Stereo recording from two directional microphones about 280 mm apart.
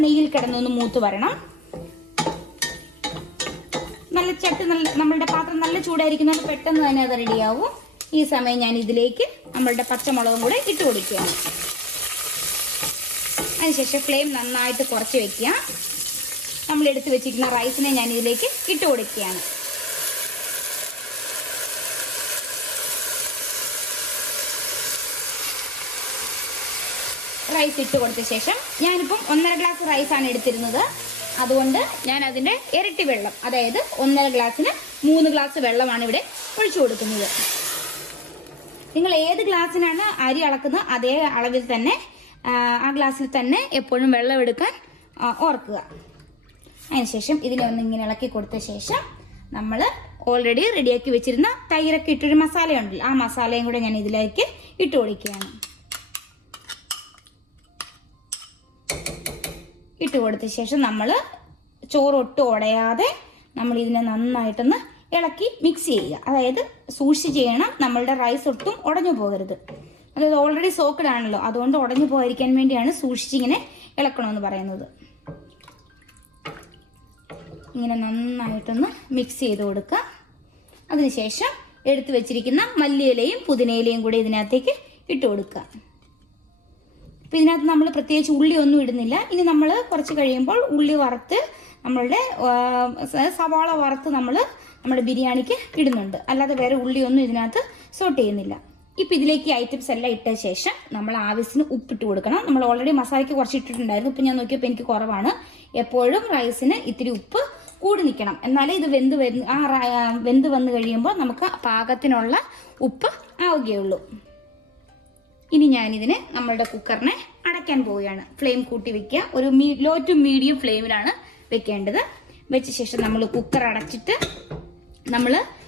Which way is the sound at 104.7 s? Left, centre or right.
Left.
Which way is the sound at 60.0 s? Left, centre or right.
Left.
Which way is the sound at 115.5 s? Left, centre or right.
Left.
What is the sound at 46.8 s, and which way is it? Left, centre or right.
A woman's voice, left.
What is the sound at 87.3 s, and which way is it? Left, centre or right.
A woman's voice, left.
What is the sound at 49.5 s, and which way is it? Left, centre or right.
A woman's voice, left.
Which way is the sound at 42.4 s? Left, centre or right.
Left.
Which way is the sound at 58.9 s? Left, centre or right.
Centre.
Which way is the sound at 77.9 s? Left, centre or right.
Left.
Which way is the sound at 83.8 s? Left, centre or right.
Left.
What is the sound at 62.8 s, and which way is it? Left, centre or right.
A woman's voice, left.